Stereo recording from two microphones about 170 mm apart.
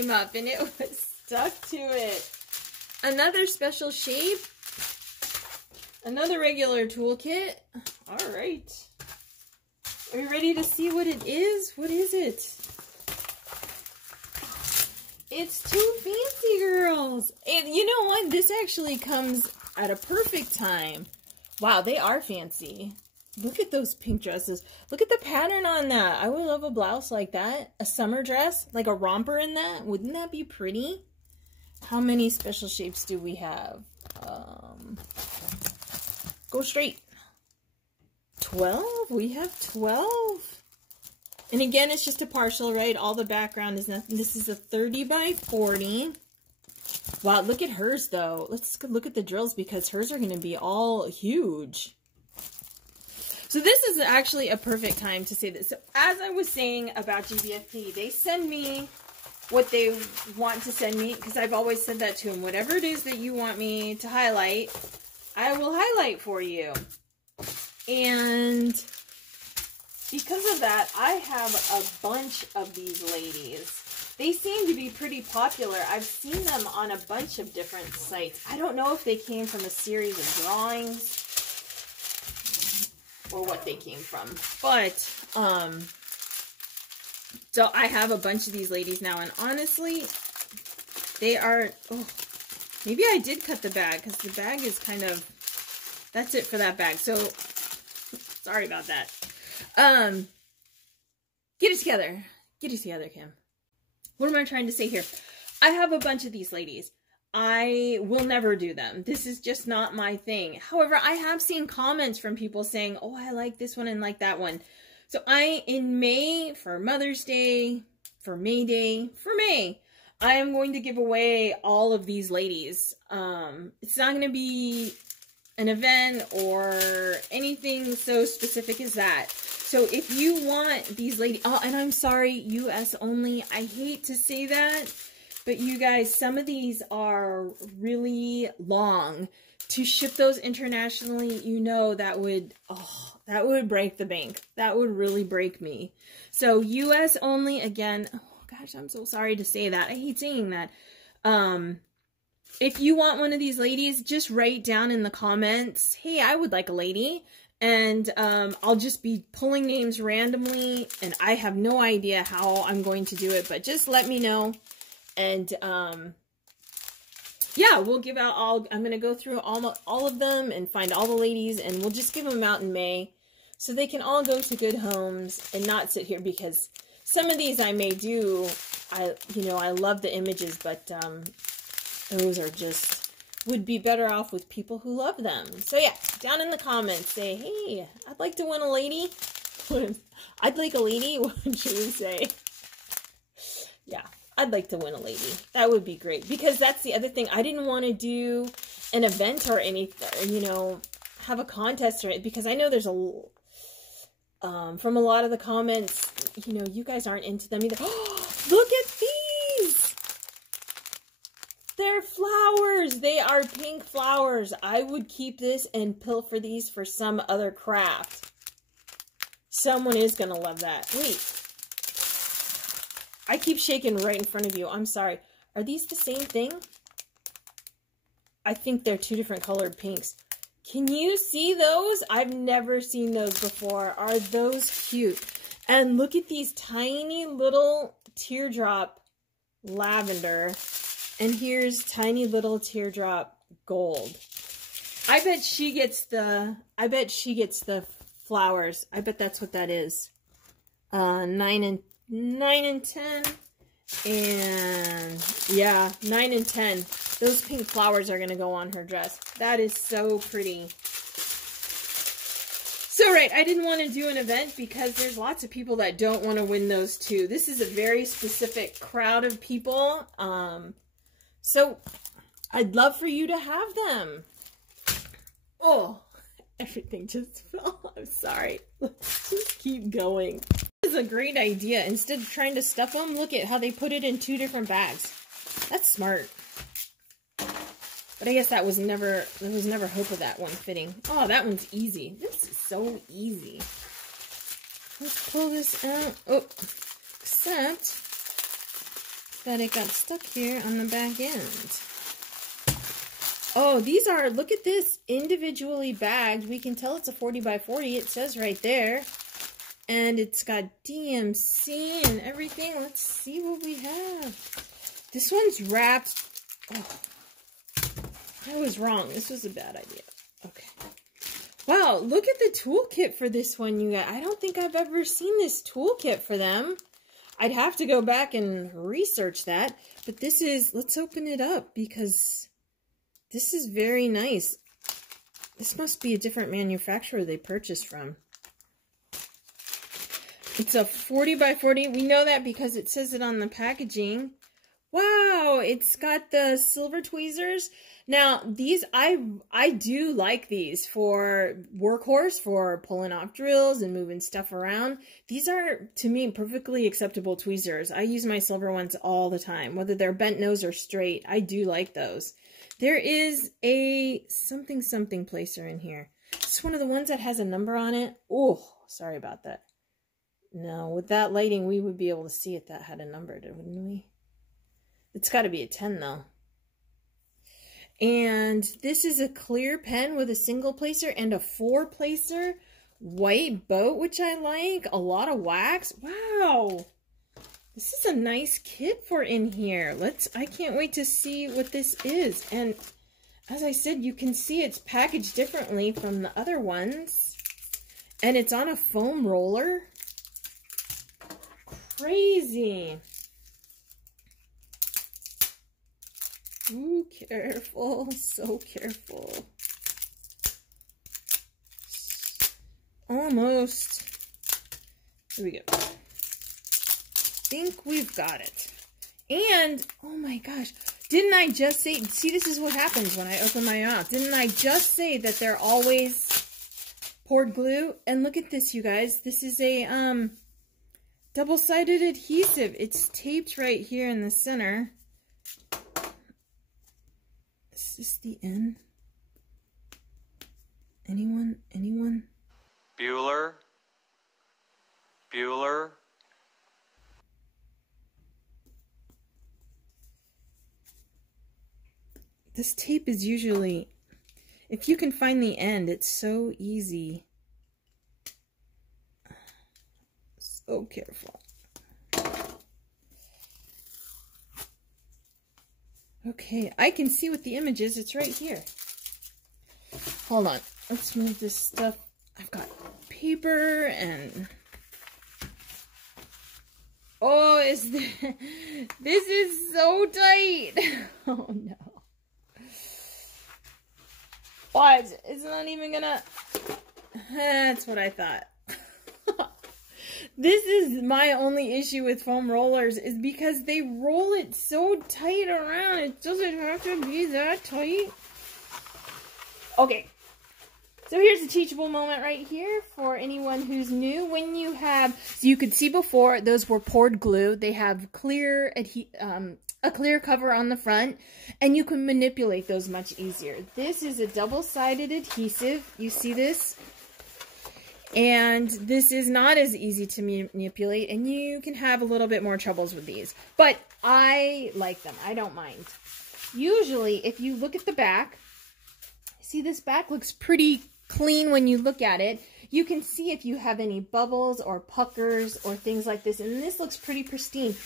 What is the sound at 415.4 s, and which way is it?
Speech, 75° right (ahead or behind).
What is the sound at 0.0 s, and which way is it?
Speech, 70° right (ahead or behind).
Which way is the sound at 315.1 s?
60° right (ahead or behind).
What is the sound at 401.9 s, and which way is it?
Speech, 75° right (ahead or behind).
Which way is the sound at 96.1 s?
70° right (ahead or behind).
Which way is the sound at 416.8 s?
5° left (ahead or behind).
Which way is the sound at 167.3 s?
65° right (ahead or behind).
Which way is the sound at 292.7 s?
70° right (ahead or behind).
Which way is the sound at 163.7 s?
55° right (ahead or behind).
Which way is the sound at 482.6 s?
60° right (ahead or behind).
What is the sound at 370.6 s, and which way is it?
Speech, 25° right (ahead or behind).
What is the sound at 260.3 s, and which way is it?
Speech, 70° right (ahead or behind).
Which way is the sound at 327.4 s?
35° right (ahead or behind).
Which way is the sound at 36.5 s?
35° right (ahead or behind).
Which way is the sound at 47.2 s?
40° right (ahead or behind).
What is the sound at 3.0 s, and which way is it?
Speech, 70° right (ahead or behind).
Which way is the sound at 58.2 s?
60° right (ahead or behind).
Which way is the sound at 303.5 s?
55° right (ahead or behind).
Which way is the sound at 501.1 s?
50° right (ahead or behind).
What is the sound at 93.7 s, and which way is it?
Speech, 65° right (ahead or behind).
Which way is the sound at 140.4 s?
75° right (ahead or behind).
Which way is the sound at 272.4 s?
45° right (ahead or behind).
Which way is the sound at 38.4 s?
40° right (ahead or behind).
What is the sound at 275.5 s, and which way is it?
Speech, 70° right (ahead or behind).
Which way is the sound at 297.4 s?
60° right (ahead or behind).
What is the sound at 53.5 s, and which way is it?
Speech, 60° right (ahead or behind).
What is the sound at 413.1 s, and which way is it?
Speech, 65° right (ahead or behind).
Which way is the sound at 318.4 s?
60° right (ahead or behind).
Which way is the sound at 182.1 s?
45° right (ahead or behind).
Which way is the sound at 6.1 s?
70° right (ahead or behind).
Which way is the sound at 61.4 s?
65° right (ahead or behind).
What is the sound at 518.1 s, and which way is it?
Speech, 65° right (ahead or behind).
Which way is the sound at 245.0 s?
70° right (ahead or behind).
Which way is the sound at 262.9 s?
65° right (ahead or behind).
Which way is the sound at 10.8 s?
65° right (ahead or behind).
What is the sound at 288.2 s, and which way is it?
Speech, 65° right (ahead or behind).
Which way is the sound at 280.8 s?
75° right (ahead or behind).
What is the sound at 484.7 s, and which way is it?
Speech, 45° right (ahead or behind).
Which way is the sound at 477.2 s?
65° right (ahead or behind).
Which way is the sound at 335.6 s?
50° right (ahead or behind).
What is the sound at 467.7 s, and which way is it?
Speech, 75° right (ahead or behind).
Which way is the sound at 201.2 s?
35° right (ahead or behind).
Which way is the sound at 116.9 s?
70° right (ahead or behind).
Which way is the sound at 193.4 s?
35° right (ahead or behind).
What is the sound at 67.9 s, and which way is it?
Speech, 70° right (ahead or behind).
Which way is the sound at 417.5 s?
60° right (ahead or behind).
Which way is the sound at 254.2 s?
60° right (ahead or behind).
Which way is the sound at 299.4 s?
45° right (ahead or behind).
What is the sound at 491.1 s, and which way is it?
A woman's voice, 55° right (ahead or behind).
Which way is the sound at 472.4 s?
70° right (ahead or behind).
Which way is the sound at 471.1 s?
90° right.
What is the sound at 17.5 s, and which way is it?
A woman's voice, 40° right (ahead or behind).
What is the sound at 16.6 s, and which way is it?
Speech, 75° right (ahead or behind).